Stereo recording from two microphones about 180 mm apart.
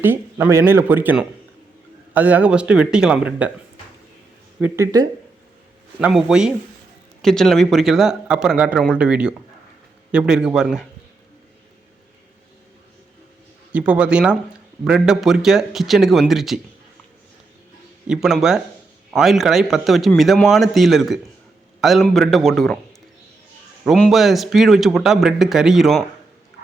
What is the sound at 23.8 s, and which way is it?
A man's voice, centre (ahead or behind).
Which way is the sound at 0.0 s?
10° right (ahead or behind).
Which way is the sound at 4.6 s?
20° right (ahead or behind).